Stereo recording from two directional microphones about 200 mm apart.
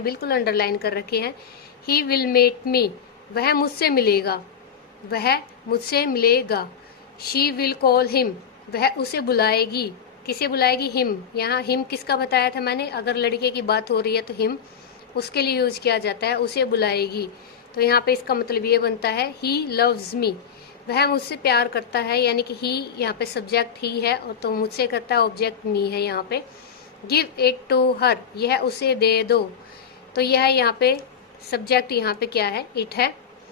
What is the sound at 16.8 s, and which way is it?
A woman's voice, 50° left (ahead or behind).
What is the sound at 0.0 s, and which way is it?
A woman's voice, 50° left (ahead or behind).